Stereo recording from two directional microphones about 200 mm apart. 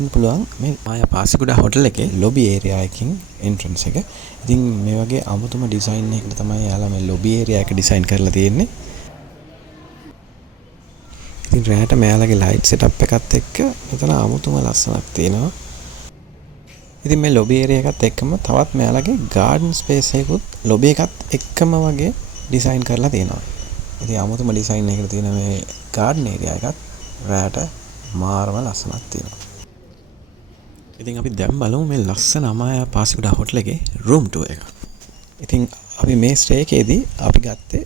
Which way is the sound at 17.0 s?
40° right (ahead or behind).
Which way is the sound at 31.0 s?
35° right (ahead or behind).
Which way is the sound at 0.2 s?
40° right (ahead or behind).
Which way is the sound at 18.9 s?
40° right (ahead or behind).